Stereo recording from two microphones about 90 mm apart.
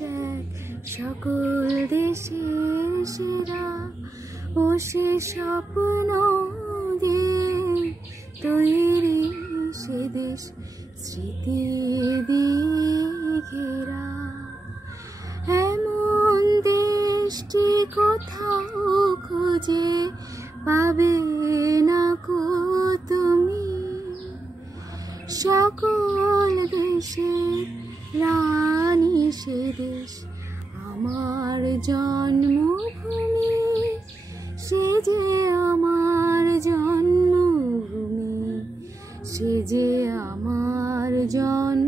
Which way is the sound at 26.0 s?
45° right (ahead or behind).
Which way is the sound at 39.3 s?
35° right (ahead or behind).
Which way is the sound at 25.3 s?
45° right (ahead or behind).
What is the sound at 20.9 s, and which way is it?
Music, 35° right (ahead or behind).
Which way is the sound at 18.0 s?
45° right (ahead or behind).